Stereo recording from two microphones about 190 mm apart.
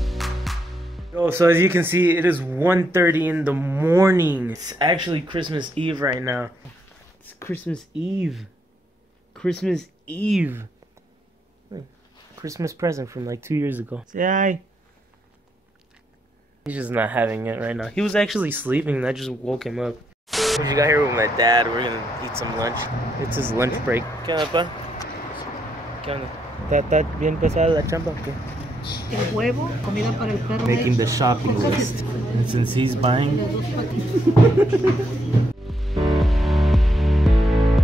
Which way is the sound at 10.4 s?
10° right (ahead or behind).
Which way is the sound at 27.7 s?
15° right (ahead or behind).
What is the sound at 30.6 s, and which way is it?
A man's voice, 15° right (ahead or behind).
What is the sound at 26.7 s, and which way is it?
Speech, 40° right (ahead or behind).